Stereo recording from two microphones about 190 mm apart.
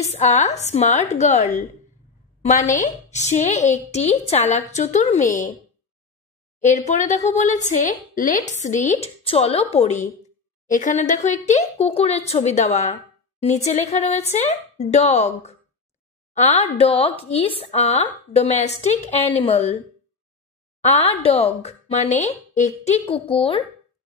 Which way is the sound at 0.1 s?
35° left (ahead or behind).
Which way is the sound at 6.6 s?
40° left (ahead or behind).